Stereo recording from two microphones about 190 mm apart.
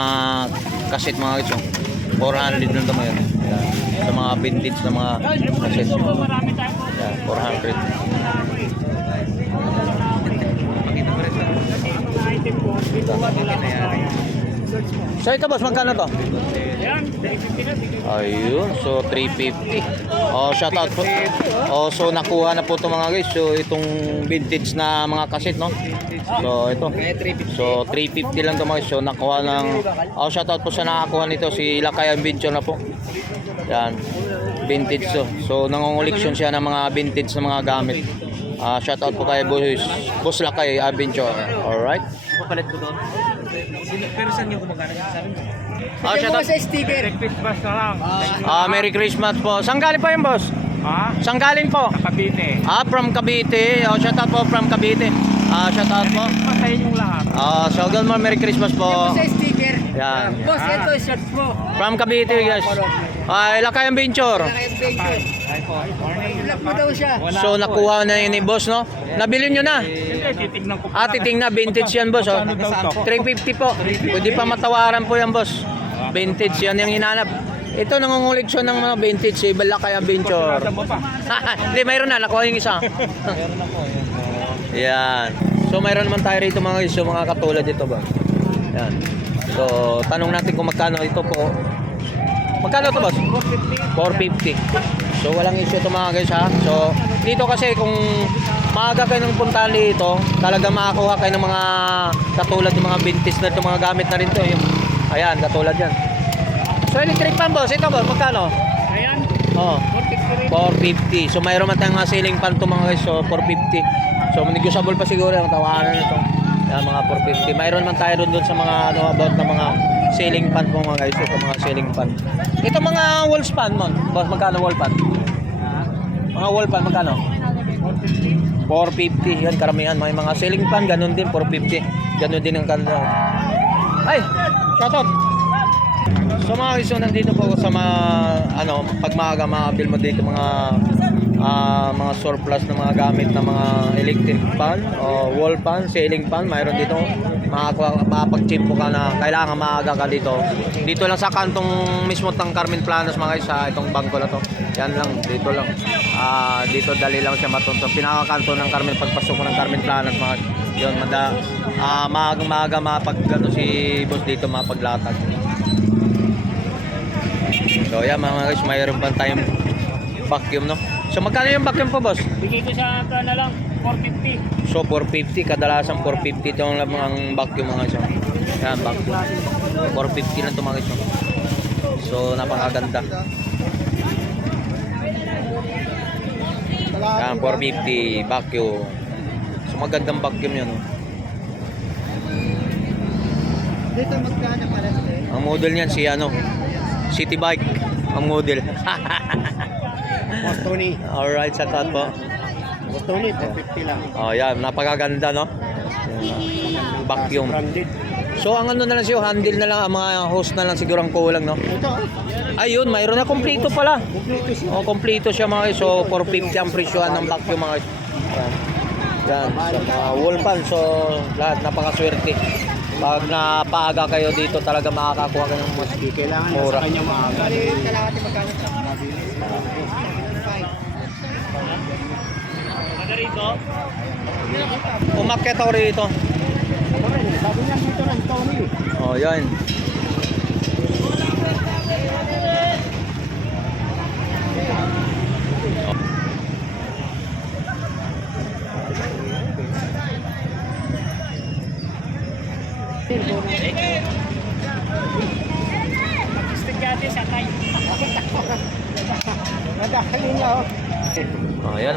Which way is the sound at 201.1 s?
10° left (ahead or behind).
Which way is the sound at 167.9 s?
Centre (ahead or behind).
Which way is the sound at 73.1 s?
10° left (ahead or behind).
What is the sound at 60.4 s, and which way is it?
Speech, 60° left (ahead or behind).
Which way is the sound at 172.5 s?
30° left (ahead or behind).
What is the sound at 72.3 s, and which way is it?
Speech, 25° left (ahead or behind).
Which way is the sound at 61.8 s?
5° right (ahead or behind).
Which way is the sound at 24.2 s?
5° right (ahead or behind).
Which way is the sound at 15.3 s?
15° left (ahead or behind).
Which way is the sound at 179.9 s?
5° left (ahead or behind).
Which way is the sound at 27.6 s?
5° left (ahead or behind).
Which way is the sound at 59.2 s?
55° left (ahead or behind).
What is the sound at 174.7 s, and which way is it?
Speech, 5° left (ahead or behind).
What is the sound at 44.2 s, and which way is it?
Speech, 55° left (ahead or behind).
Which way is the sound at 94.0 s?
10° left (ahead or behind).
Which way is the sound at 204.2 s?
5° left (ahead or behind).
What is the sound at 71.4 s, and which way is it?
Speech, 5° left (ahead or behind).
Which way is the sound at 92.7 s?
5° left (ahead or behind).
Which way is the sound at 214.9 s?
5° left (ahead or behind).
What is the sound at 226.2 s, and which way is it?
Speech, 25° left (ahead or behind).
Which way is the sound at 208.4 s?
25° left (ahead or behind).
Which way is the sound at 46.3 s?
40° left (ahead or behind).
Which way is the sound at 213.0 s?
15° left (ahead or behind).